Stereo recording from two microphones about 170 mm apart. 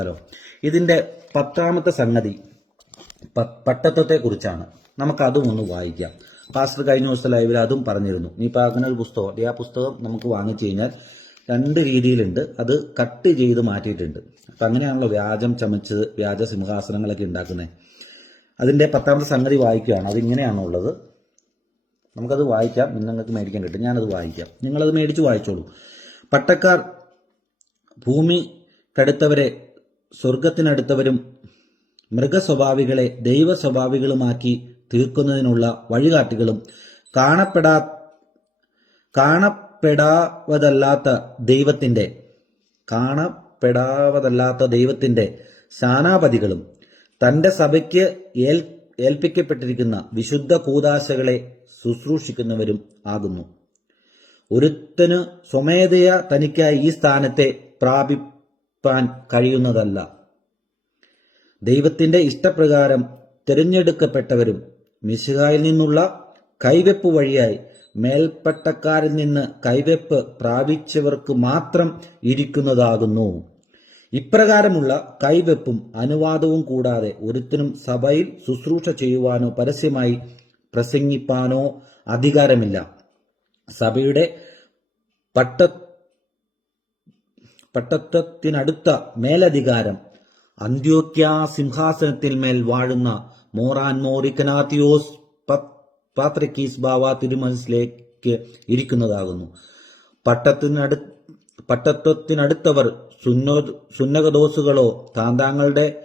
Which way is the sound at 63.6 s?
15° right (ahead or behind).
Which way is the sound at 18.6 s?
20° right (ahead or behind).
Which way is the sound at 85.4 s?
15° right (ahead or behind).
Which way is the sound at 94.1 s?
20° right (ahead or behind).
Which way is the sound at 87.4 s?
20° right (ahead or behind).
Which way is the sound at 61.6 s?
15° right (ahead or behind).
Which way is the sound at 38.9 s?
15° right (ahead or behind).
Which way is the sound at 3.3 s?
15° right (ahead or behind).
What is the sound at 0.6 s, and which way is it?
Speech, 20° right (ahead or behind).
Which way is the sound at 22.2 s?
20° right (ahead or behind).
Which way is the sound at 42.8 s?
15° right (ahead or behind).